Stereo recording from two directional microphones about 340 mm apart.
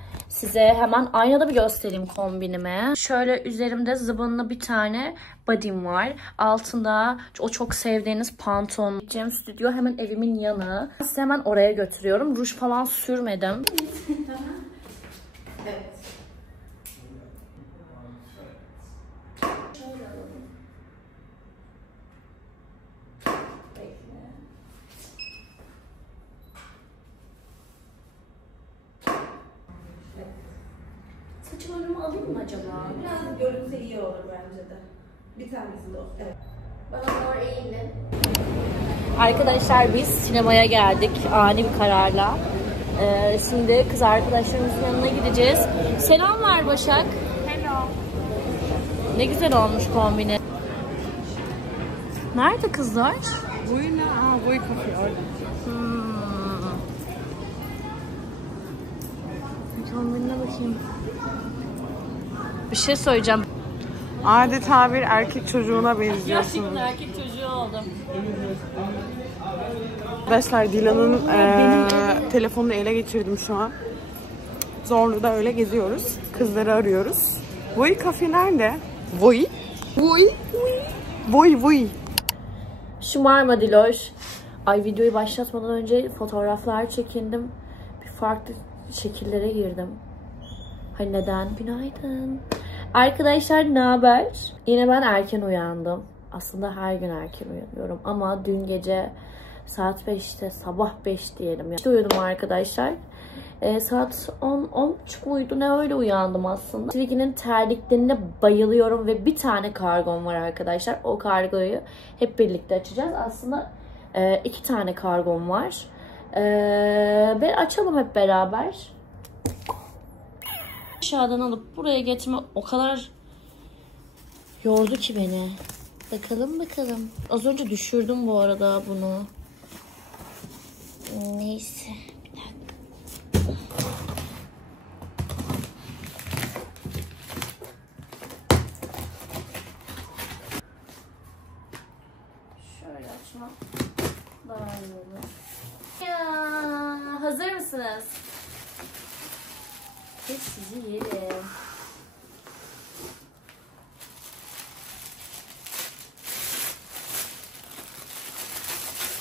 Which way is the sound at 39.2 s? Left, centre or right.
Centre.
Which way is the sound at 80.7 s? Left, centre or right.
Centre.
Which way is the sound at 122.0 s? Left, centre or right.
Centre.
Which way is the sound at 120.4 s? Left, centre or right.
Centre.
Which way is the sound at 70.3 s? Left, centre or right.
Centre.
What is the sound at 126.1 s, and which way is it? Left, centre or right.
Speech, centre.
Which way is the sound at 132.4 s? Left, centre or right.
Centre.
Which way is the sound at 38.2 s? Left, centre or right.
Centre.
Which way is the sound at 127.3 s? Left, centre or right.
Centre.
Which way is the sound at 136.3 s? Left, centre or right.
Centre.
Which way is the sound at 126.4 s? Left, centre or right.
Centre.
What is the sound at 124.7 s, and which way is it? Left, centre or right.
Speech, centre.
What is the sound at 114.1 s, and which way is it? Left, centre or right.
Speech, centre.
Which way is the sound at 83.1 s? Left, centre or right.
Centre.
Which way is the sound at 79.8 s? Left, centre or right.
Centre.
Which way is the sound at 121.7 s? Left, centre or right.
Centre.